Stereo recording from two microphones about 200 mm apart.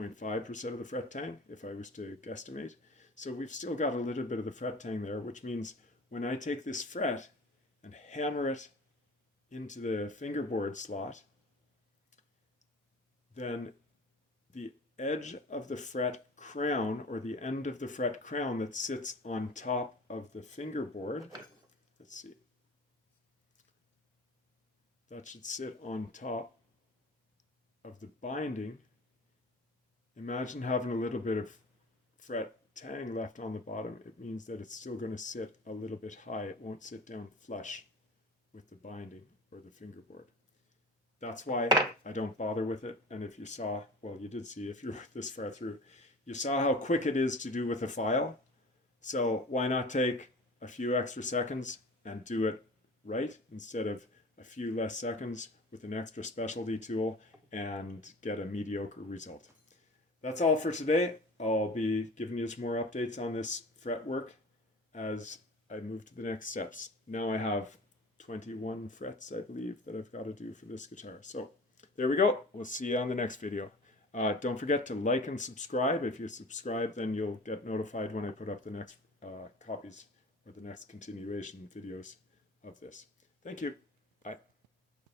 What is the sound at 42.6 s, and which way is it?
Speech, 35° left (ahead or behind).